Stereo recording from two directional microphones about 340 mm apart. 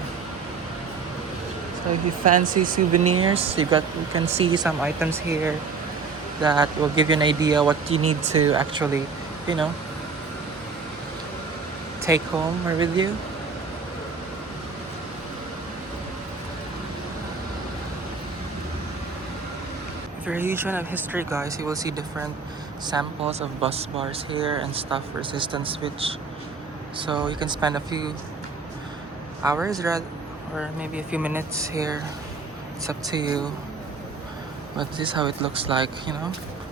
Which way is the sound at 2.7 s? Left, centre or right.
Right.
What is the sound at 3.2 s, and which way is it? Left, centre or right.
Speech, centre.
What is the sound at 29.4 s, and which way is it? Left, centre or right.
Speech, centre.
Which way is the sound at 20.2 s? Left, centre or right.
Centre.